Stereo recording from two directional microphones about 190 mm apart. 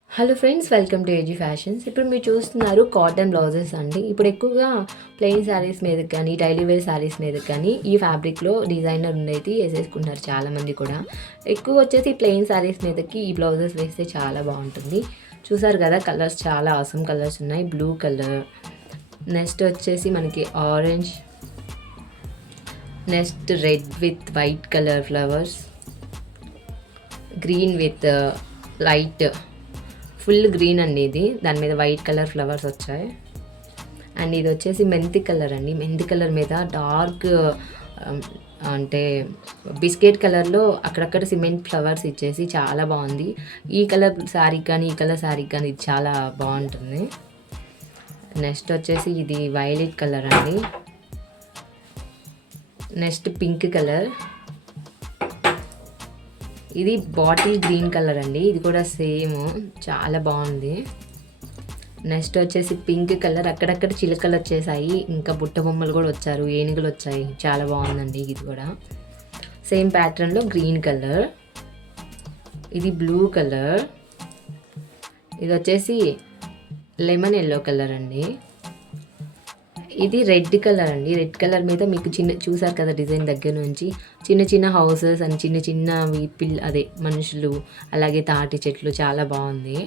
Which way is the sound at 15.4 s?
50° right (ahead or behind).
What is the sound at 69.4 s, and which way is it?
Speech, 55° right (ahead or behind).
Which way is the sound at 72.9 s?
50° right (ahead or behind).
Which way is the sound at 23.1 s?
50° right (ahead or behind).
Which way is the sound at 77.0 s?
50° right (ahead or behind).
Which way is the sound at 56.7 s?
50° right (ahead or behind).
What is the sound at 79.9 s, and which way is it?
A woman's voice, 50° right (ahead or behind).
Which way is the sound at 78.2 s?
Centre (ahead or behind).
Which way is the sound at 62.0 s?
50° right (ahead or behind).